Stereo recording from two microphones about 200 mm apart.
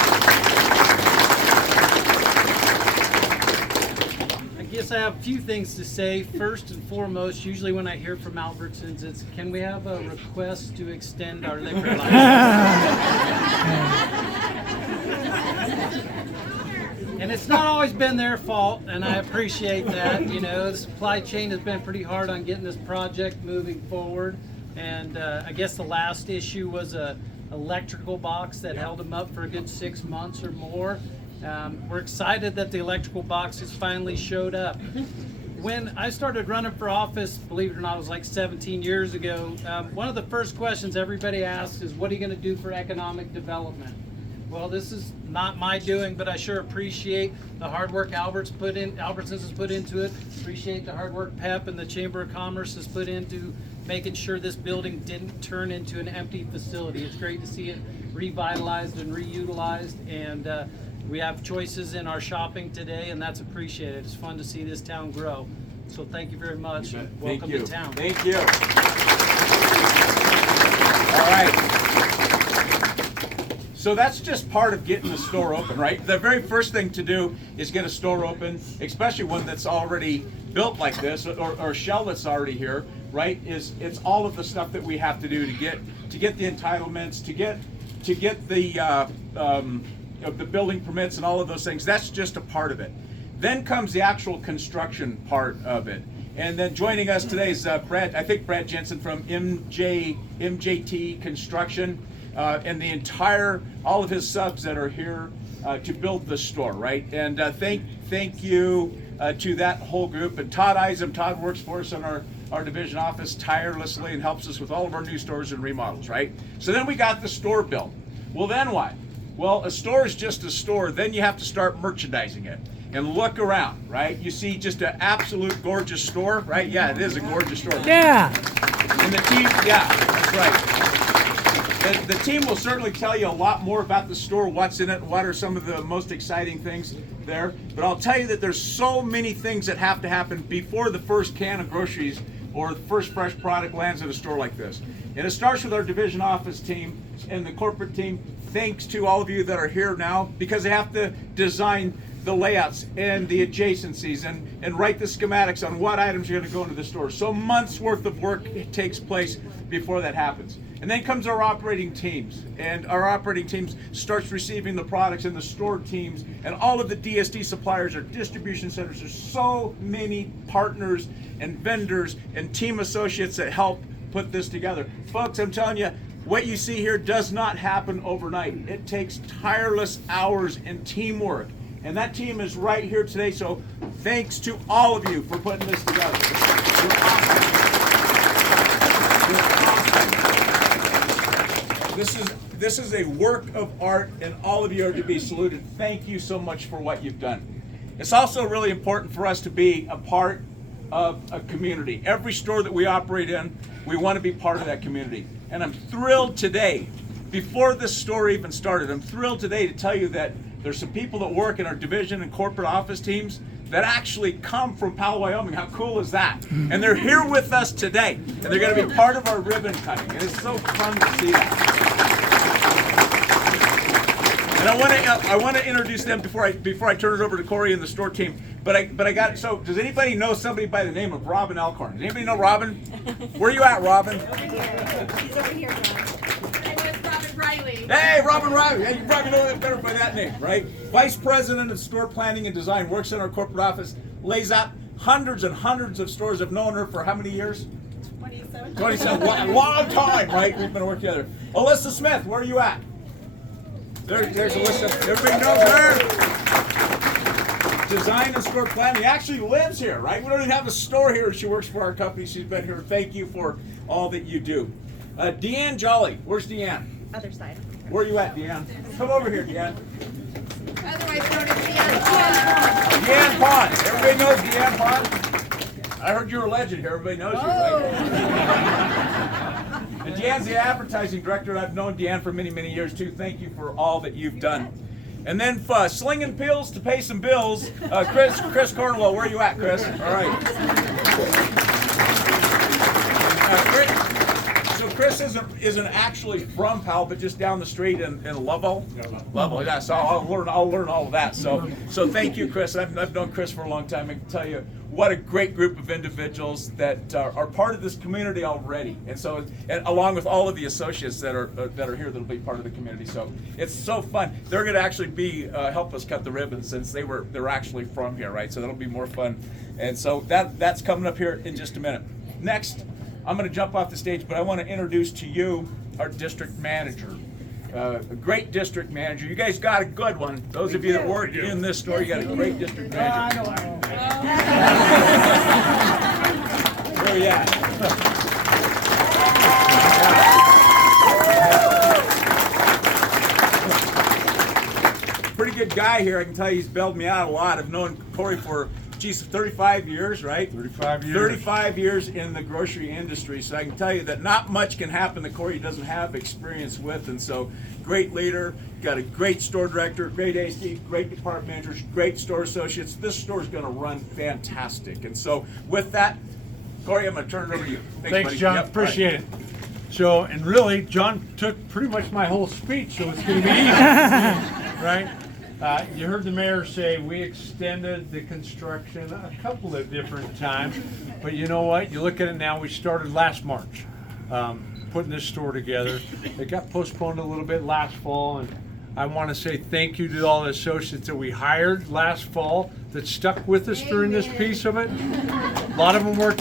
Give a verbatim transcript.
I guess I have a few things to say. First and foremost, usually when I hear from Albertsons, it's can we have a request to extend our liquor license? And it's not always been their fault, and I appreciate that. You know, the supply chain has been pretty hard on getting this project moving forward. And uh, I guess the last issue was a electrical box that held them up for a good six months or more. Um, we're excited that the electrical boxes finally showed up. When I started running for office, believe it or not, it was like seventeen years ago, um, one of the first questions everybody asks is, what are you going to do for economic development? Well, this is not my doing, but I sure appreciate the hard work Albert's put in, Albertsons has put into it. Appreciate the hard work P E P and the Chamber of Commerce has put into making sure this building didn't turn into an empty facility. It's great to see it revitalized and reutilized, and uh, we have choices in our shopping today, and that's appreciated. It's fun to see this town grow. So thank you very much. And welcome to town. Thank you. All right. So that's just part of getting the store open, right? The very first thing to do is get a store open, especially one that's already built like this, or, or a shell that's already here, right? Is it's all of the stuff that we have to do to get to get the entitlements, to get to get the uh, um, the building permits and all of those things. That's just a part of it. Then comes the actual construction part of it. And then joining us today is uh, Brad. I think Brad Jensen from M J M J T Construction. Uh, and the entire, all of his subs that are here uh, to build the store, right? And uh, thank thank you uh, to that whole group. And Todd Isom, Todd works for us in our, our division office tirelessly and helps us with all of our new stores and remodels, right? So then we got the store built. Well, then what? Well, a store is just a store. Then you have to start merchandising it. And look around, right? You see just an absolute gorgeous store, right? Yeah, it is a gorgeous store. Yeah. And the team, yeah, that's right. The, the team will certainly tell you a lot more about the store, what's in it, what are some of the most exciting things there. But I'll tell you that there's so many things that have to happen before the first can of groceries or the first fresh product lands at a store like this. And it starts with our division office team and the corporate team. Thanks to all of you that are here now, because they have to design the layouts and the adjacencies and, and write the schematics on what items are going to go into the store. So months worth of work takes place before that happens. And then comes our operating teams, and our operating teams starts receiving the products, and the store teams and all of the D S D suppliers, our distribution centers. There's so many partners and vendors and team associates that help put this together. Folks, I'm telling you, what you see here does not happen overnight. It takes tireless hours and teamwork. And that team is right here today, so thanks to all of you for putting this together. You're awesome. You're awesome. This is this is a work of art, and all of you are to be saluted. Thank you so much for what you've done. It's also really important for us to be a part of a community. Every store that we operate in, we want to be part of that community. And I'm thrilled today, before this store even started, I'm thrilled today to tell you that there's some people that work in our division and corporate office teams that actually come from Powell, Wyoming. How cool is that? And they're here with us today, and they're going to be part of our ribbon cutting, and it's so fun to see that. And I want to uh, I want to introduce them before I before I turn it over to Corey and the store team. But I but I got so. Does anybody know somebody by the name of Robin Alcorn? Does anybody know Robin? Where are you at, Robin? Over here. She's over here, John. Robin Riley. Hey, Robin Riley. Yeah, you probably know that better by that name, right? Vice President of Store Planning and Design, works in our corporate office, lays out hundreds and hundreds of stores. I've known her for how many years? twenty-seven. twenty-seven. Long, long time, right? We've been working together. Alyssa Smith, where are you at? There, there's Alyssa. Everybody knows her. Design and store planning. Actually lives here, right? We don't even have a store here. She works for our company. She's been here. Thank you for all that you do. Uh, Deanne Jolly. Where's Deanne? Other side. Where are you at, Deanne? Come over here, Deanne. Otherwise known as Deanne Pond. Deanne Pond. Everybody knows Deanne Pond? I heard you're a legend here. Everybody knows oh. you, right? And Deanne's the advertising director. I've known Deanne for many, many years, too. Thank you for all that you've done. And then uh, slinging pills to pay some bills, uh, Chris Chris Cornwell. Where are you at, Chris? All right. Uh, Chris, so Chris isn't, isn't actually from Powell, but just down the street in, in Lovell. Yeah, Lovell, yeah. So I'll learn, I'll learn all of that. So, so thank you, Chris. I've, I've known Chris for a long time. I can tell you what a great group of individuals that uh, are part of this community already, and so, and along with all of the associates that are uh, that are here, that'll be part of the community. So it's so fun. They're going to actually be uh, help us cut the ribbon since they were they're actually from here, right? So that'll be more fun, and so that that's coming up here in just a minute. Next, I'm going to jump off the stage, but I want to introduce to you our district manager. Uh, a great district manager. You guys got a good one. Those of you that work in this store, you got a great district manager. Uh, I don't know. Where are you at? Pretty good guy here. I can tell you he's bailed me out a lot. I've known Corey for, geez, thirty-five years, right? thirty-five years. thirty-five years in the grocery industry. So I can tell you that not much can happen that Corey doesn't have experience with. And so, great leader, got a great store director, great A C, great department managers, great store associates. This store is going to run fantastic. And so, with that, Corey, I'm going to turn it over to you. Thanks, Thanks John. Yep, Appreciate right. it. So, and really, John took pretty much my whole speech, so it's going to be easy, right? Uh, you heard the mayor say we extended the construction a couple of different times, but you know what? You look at it now, we started last March um, putting this store together. It got postponed a little bit last fall, and I want to say thank you to all the associates that we hired last fall that stuck with us during this piece of it. A lot of them worked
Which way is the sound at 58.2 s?
5° left (ahead or behind).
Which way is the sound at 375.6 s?
Centre (ahead or behind).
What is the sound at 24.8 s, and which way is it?
Speech, 5° left (ahead or behind).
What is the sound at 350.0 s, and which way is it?
Speech, 10° left (ahead or behind).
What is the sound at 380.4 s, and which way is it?
Speech, centre (ahead or behind).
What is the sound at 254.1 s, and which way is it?
A man's voice, 25° left (ahead or behind).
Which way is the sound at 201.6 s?
5° left (ahead or behind).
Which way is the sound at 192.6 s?
60° right (ahead or behind).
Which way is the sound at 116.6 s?
Centre (ahead or behind).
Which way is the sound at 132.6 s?
Centre (ahead or behind).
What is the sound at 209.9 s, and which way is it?
A man's voice, centre (ahead or behind).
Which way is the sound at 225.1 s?
Centre (ahead or behind).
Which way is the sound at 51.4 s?
Centre (ahead or behind).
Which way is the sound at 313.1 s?
5° right (ahead or behind).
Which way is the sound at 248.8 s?
25° left (ahead or behind).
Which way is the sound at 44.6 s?
Centre (ahead or behind).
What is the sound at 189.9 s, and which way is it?
Applause, 25° left (ahead or behind).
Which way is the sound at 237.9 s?
5° right (ahead or behind).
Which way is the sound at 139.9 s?
10° right (ahead or behind).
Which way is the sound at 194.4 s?
50° right (ahead or behind).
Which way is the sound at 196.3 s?
5° right (ahead or behind).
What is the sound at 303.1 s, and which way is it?
A man's voice, centre (ahead or behind).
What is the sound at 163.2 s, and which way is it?
A man's voice, 5° right (ahead or behind).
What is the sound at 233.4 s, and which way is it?
Speech, 5° right (ahead or behind).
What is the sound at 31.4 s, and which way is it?
Speech, centre (ahead or behind).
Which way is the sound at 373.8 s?
10° left (ahead or behind).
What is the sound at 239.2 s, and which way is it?
A man's voice, 45° left (ahead or behind).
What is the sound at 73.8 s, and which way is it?
Speech, 5° right (ahead or behind).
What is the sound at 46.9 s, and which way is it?
Speech, 5° right (ahead or behind).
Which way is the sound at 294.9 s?
40° left (ahead or behind).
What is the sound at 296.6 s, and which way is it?
A man's voice, 20° left (ahead or behind).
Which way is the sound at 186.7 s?
55° left (ahead or behind).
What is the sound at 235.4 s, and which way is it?
Speech, 40° left (ahead or behind).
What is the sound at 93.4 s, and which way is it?
A man's voice, 10° right (ahead or behind).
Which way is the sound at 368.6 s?
5° left (ahead or behind).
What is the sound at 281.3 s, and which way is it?
A man's voice, 5° right (ahead or behind).